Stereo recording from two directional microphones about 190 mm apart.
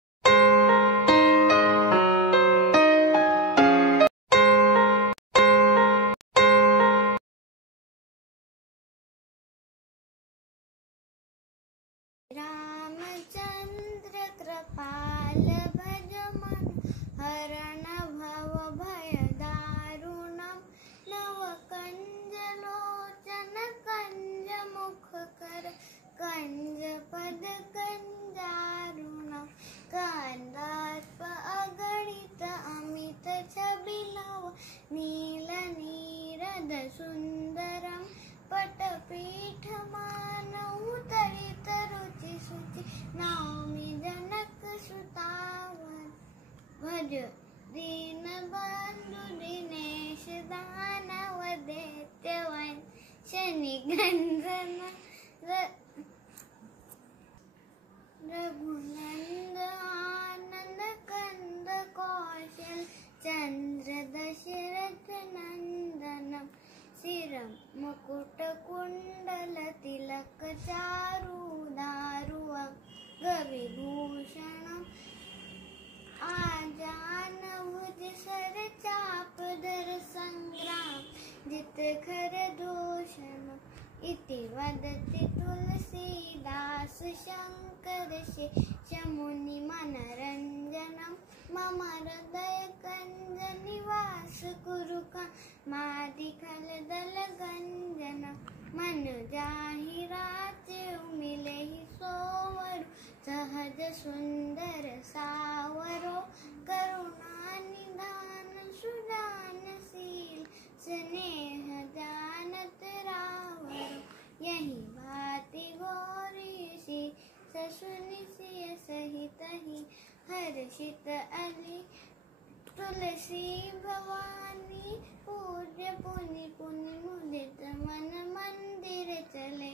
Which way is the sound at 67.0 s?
10° left (ahead or behind).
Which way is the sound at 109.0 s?
10° left (ahead or behind).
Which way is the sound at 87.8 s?
15° left (ahead or behind).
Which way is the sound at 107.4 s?
10° left (ahead or behind).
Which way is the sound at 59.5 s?
10° left (ahead or behind).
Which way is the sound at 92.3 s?
15° left (ahead or behind).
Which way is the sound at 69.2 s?
10° left (ahead or behind).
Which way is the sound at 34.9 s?
10° left (ahead or behind).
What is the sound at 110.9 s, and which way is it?
Child singing, 10° left (ahead or behind).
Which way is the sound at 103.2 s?
10° left (ahead or behind).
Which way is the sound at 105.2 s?
15° left (ahead or behind).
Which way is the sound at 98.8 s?
10° left (ahead or behind).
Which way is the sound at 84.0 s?
10° left (ahead or behind).